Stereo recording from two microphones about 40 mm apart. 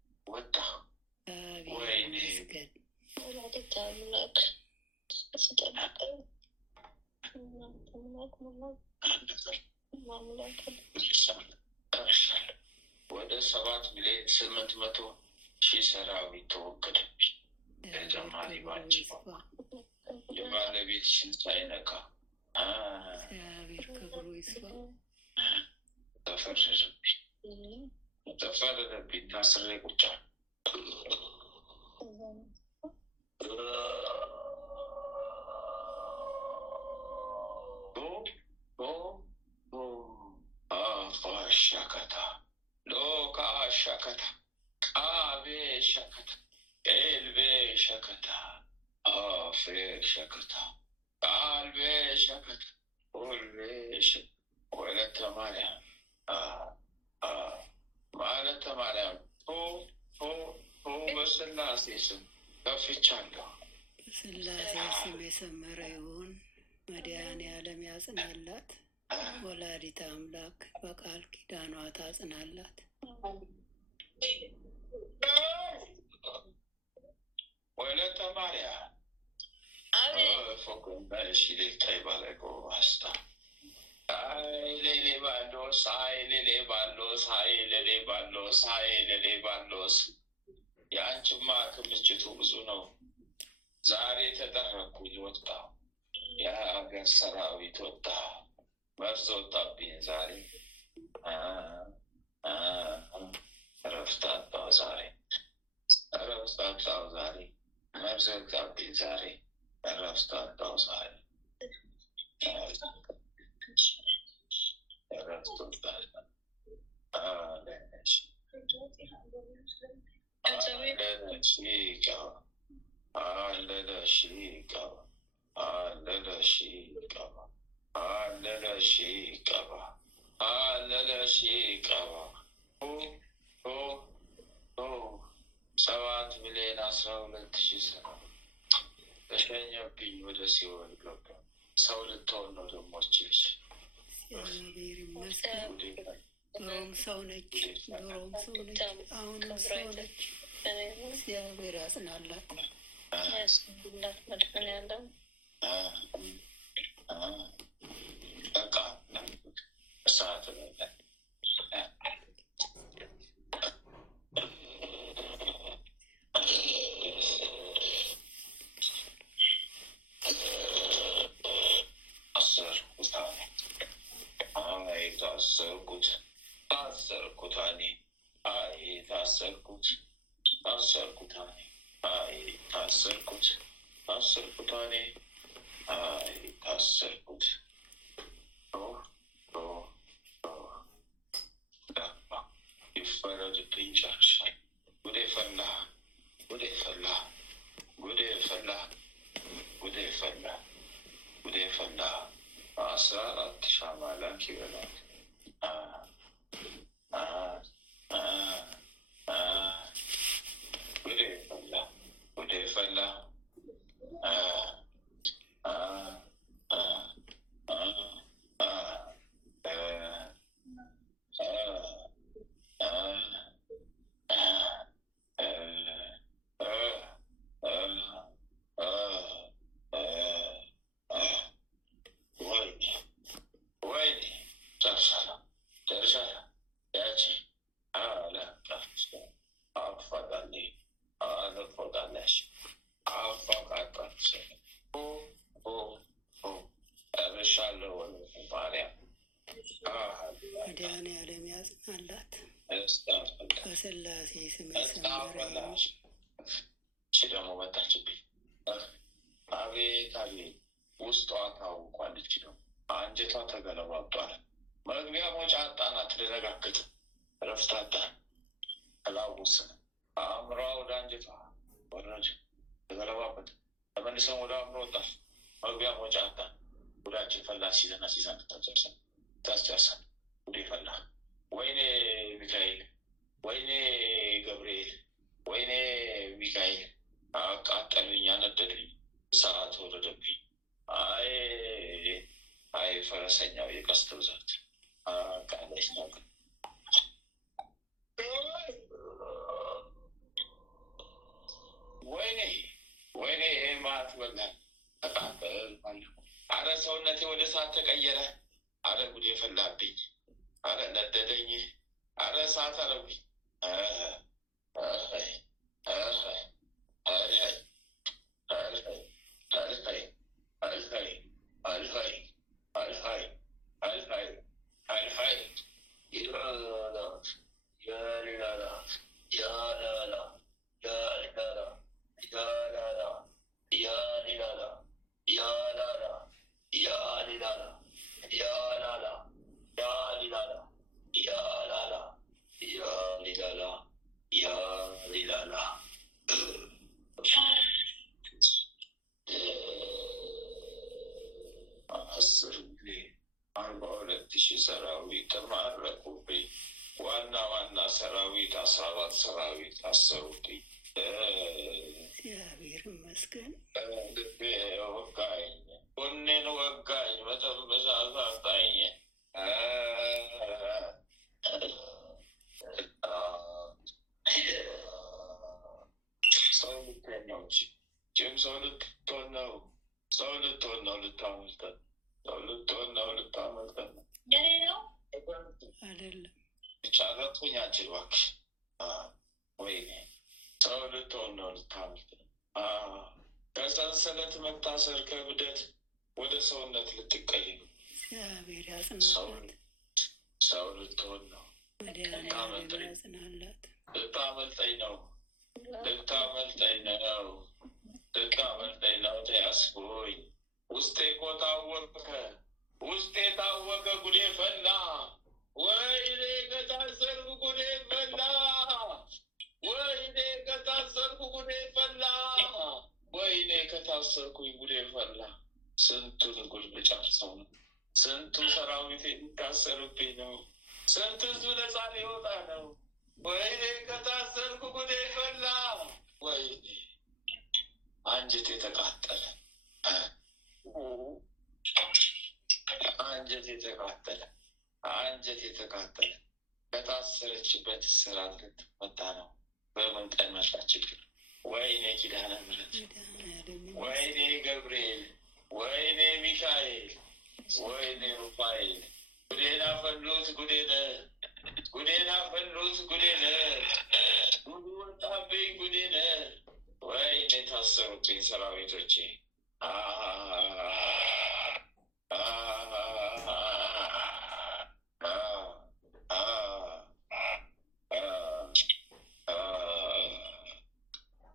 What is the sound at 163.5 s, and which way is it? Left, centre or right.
Cough, right.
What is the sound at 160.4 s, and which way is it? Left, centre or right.
Throat clearing, right.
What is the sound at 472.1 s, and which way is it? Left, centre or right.
Synthetic singing, right.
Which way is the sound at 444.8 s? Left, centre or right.
Right.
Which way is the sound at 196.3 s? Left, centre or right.
Right.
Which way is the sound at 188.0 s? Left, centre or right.
Right.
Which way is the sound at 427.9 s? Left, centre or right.
Right.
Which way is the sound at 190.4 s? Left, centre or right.
Right.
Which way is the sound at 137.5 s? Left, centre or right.
Right.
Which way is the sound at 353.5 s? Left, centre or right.
Right.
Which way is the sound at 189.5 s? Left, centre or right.
Right.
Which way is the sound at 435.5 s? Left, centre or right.
Right.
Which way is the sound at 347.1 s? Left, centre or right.
Right.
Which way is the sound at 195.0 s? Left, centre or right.
Right.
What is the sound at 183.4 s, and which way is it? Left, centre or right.
Speech, right.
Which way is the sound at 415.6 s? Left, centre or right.
Right.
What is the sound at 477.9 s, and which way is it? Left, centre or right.
Music, right.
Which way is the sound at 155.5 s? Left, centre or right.
Right.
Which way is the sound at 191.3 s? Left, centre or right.
Right.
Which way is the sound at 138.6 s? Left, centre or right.
Right.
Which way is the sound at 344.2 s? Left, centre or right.
Right.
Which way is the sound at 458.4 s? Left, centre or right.
Right.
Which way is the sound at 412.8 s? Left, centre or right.
Right.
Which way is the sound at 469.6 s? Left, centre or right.
Right.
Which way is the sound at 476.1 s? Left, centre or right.
Right.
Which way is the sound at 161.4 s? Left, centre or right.
Right.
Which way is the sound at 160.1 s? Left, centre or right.
Right.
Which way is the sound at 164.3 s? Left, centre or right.
Right.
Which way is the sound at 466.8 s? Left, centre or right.
Right.